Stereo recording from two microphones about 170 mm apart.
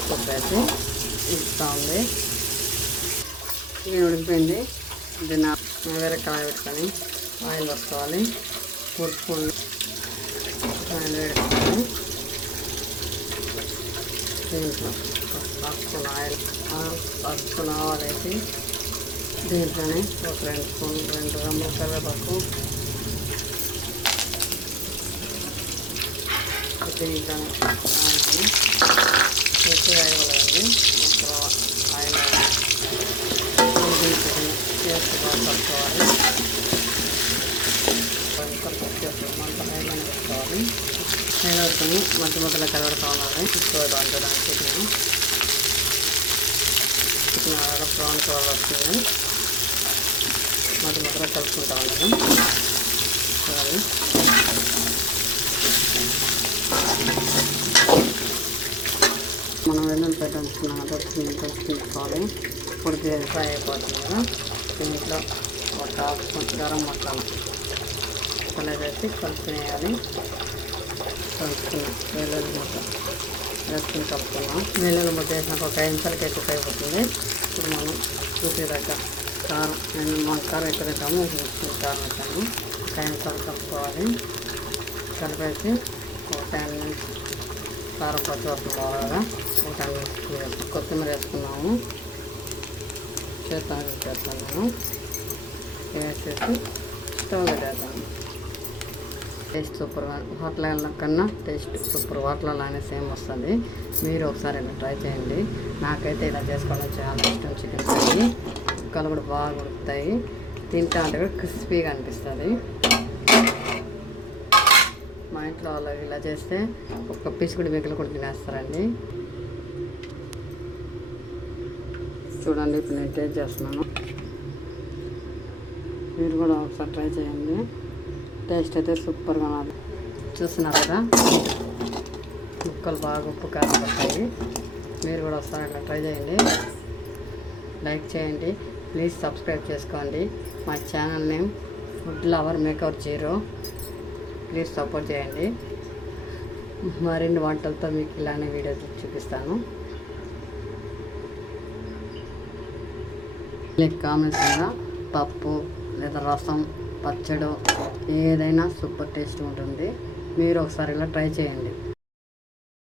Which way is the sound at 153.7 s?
25° left (ahead or behind).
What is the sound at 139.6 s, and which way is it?
Speech, 20° left (ahead or behind).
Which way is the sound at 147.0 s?
15° left (ahead or behind).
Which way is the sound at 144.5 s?
20° left (ahead or behind).